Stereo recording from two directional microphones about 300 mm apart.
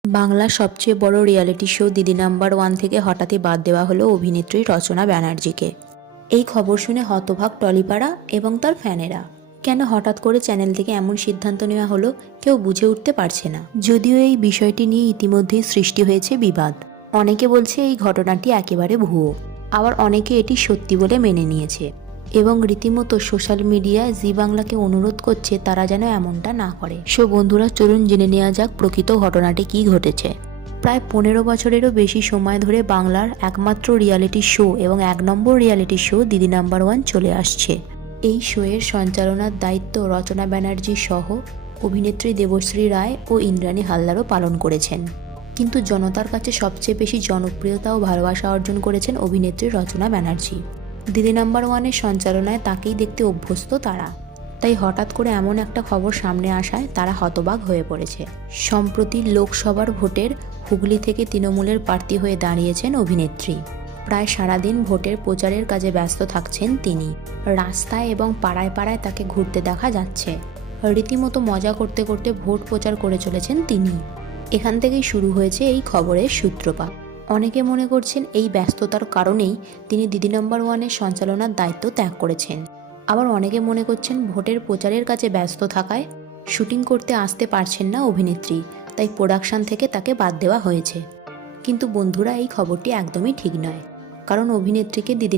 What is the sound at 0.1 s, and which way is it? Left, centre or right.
A woman's voice, right.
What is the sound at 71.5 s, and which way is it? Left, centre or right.
Speech, right.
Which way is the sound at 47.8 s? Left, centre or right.
Right.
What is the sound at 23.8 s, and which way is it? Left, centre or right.
A woman's voice, right.